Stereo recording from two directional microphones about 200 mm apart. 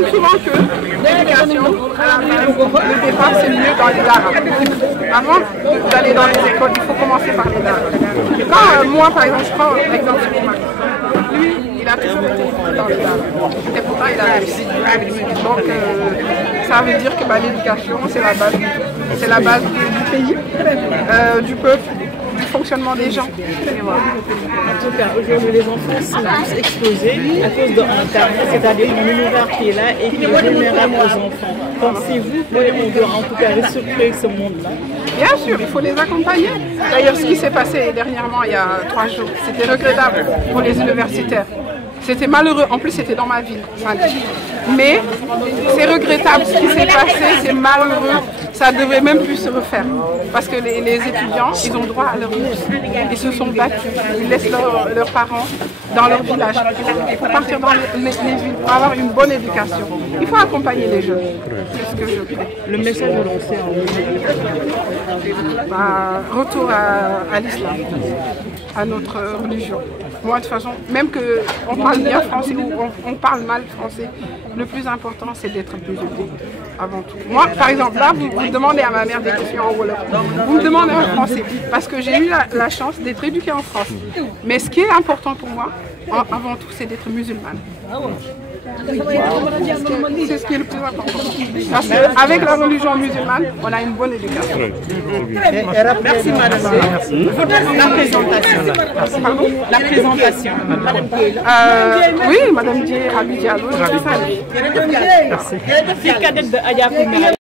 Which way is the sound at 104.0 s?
10° left (ahead or behind).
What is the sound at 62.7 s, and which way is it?
A man's voice, 45° left (ahead or behind).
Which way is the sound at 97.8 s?
45° left (ahead or behind).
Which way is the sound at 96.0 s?
50° left (ahead or behind).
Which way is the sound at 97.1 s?
30° right (ahead or behind).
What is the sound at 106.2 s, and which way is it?
Speech, 35° left (ahead or behind).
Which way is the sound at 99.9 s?
45° left (ahead or behind).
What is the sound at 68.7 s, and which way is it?
A woman's voice, centre (ahead or behind).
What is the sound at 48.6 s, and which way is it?
Speech, centre (ahead or behind).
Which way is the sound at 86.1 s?
Centre (ahead or behind).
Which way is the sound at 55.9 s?
5° right (ahead or behind).